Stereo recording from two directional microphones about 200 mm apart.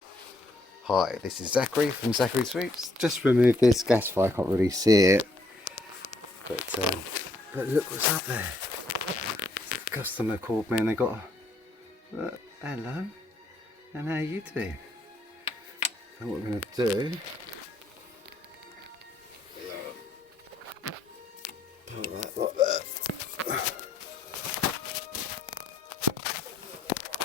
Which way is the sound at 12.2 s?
5° right (ahead or behind).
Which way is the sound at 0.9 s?
5° right (ahead or behind).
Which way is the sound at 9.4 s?
60° left (ahead or behind).